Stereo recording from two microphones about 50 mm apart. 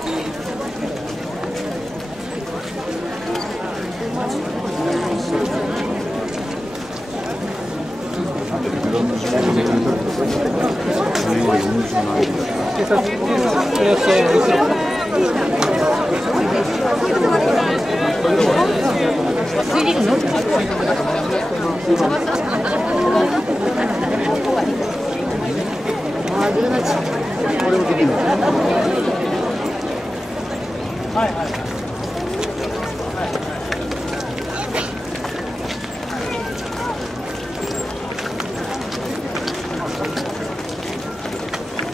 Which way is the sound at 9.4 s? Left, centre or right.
Centre.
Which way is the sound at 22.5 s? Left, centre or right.
Right.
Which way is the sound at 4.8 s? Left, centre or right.
Centre.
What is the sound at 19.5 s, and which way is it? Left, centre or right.
Chatter, centre.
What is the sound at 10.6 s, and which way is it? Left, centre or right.
Chatter, centre.